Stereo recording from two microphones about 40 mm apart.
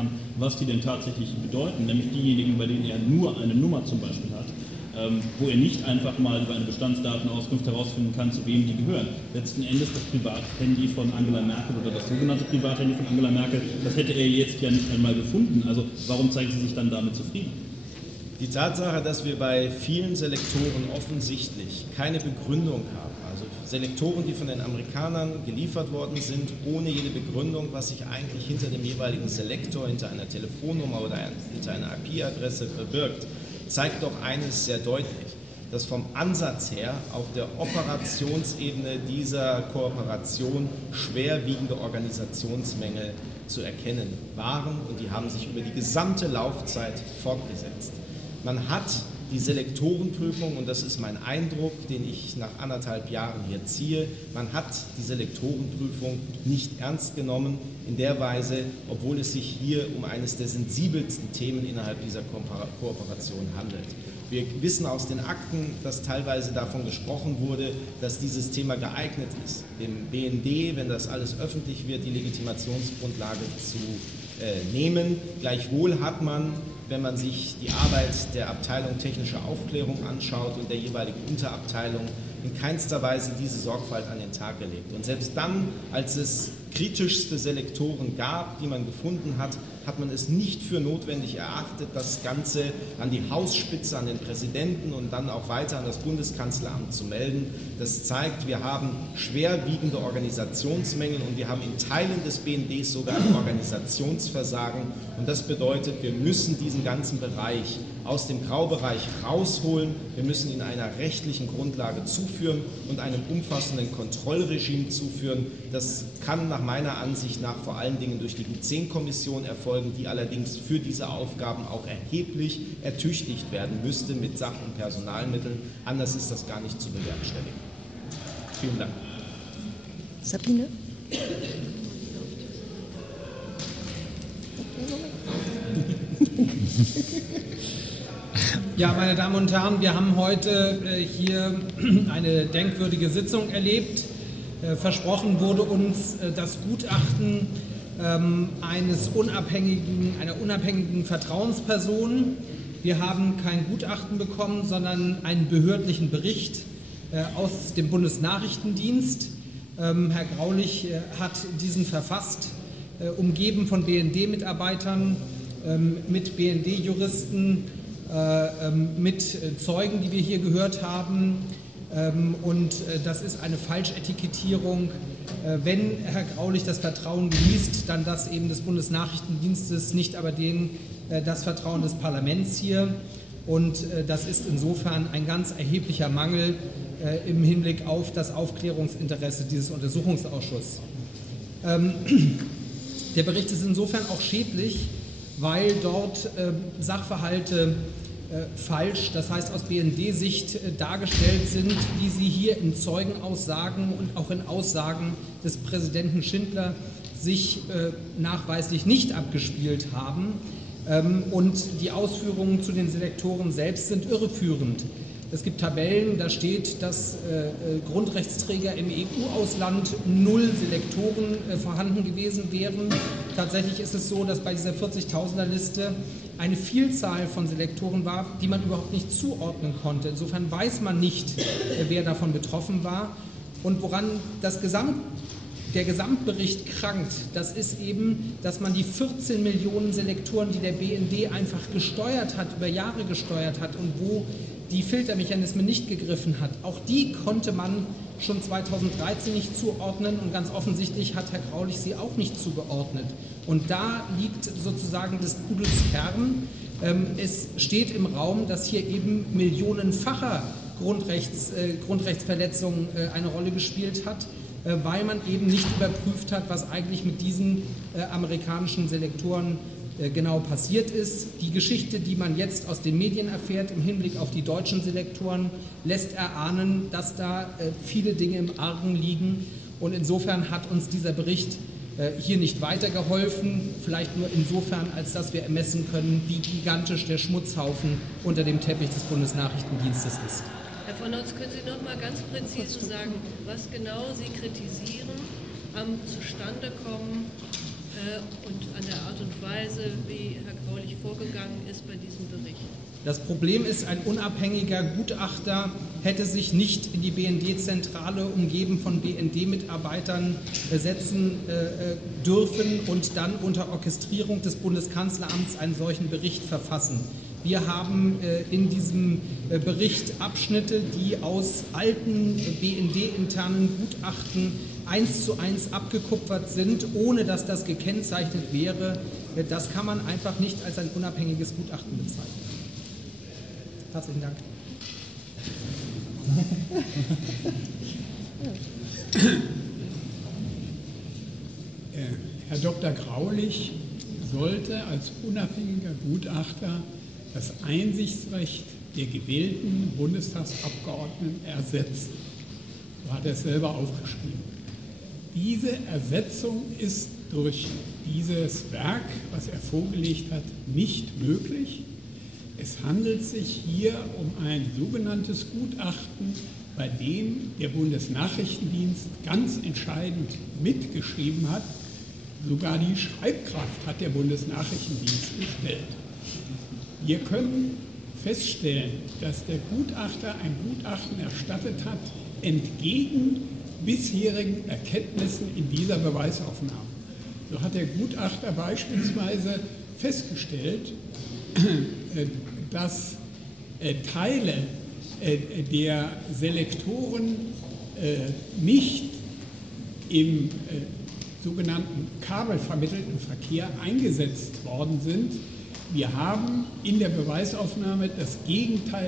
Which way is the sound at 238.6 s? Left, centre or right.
Right.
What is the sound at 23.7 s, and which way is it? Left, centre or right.
Speech, right.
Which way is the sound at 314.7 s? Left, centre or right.
Right.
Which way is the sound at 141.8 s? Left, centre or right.
Centre.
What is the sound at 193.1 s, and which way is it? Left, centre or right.
A man's voice, right.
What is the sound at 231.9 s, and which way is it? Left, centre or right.
A woman's voice, right.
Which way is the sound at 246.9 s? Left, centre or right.
Right.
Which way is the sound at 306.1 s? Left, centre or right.
Right.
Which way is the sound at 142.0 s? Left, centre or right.
Centre.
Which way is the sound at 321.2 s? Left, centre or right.
Right.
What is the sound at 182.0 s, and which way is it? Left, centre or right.
A man's voice, right.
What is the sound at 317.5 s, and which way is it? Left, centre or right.
A man's voice, right.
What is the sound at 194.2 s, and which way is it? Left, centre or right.
A man's voice, right.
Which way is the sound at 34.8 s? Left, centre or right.
Right.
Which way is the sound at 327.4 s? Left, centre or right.
Right.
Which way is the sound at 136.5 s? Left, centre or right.
Left.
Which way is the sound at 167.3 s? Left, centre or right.
Centre.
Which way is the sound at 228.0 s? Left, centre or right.
Right.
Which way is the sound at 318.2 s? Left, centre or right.
Right.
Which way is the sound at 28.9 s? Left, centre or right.
Right.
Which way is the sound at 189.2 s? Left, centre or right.
Right.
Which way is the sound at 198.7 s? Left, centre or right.
Right.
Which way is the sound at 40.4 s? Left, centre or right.
Right.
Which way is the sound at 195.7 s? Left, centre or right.
Right.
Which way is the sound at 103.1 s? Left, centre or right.
Right.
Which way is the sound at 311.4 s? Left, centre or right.
Right.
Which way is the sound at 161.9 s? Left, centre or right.
Right.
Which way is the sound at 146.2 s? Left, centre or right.
Right.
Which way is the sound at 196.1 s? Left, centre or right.
Right.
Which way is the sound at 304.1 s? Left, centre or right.
Right.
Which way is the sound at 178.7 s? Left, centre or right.
Right.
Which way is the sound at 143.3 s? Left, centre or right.
Right.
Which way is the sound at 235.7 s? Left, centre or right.
Right.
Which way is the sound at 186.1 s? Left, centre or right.
Right.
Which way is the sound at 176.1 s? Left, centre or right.
Right.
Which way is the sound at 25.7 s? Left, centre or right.
Right.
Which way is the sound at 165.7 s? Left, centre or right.
Right.